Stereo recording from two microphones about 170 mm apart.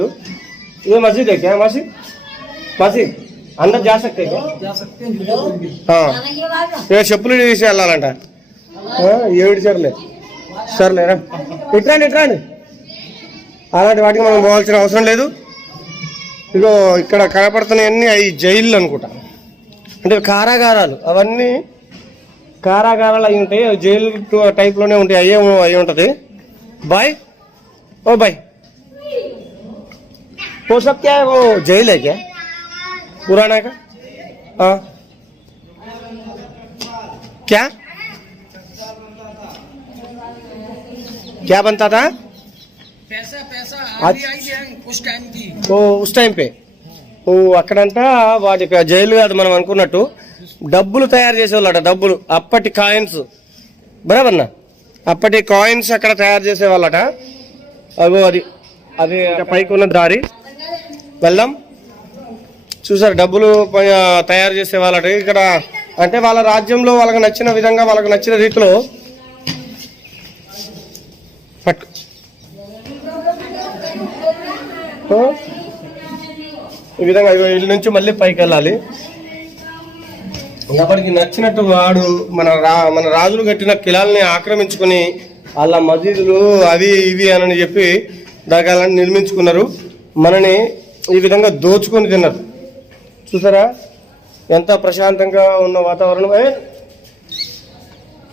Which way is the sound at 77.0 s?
5° left (ahead or behind).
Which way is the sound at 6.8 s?
Centre (ahead or behind).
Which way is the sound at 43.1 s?
75° right (ahead or behind).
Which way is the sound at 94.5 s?
20° left (ahead or behind).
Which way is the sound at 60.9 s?
5° left (ahead or behind).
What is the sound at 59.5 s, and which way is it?
Speech, centre (ahead or behind).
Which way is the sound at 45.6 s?
10° left (ahead or behind).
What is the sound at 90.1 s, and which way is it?
A man's voice, 15° left (ahead or behind).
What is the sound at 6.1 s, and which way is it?
A woman's voice, 20° right (ahead or behind).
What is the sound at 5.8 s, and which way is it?
Speech, 5° left (ahead or behind).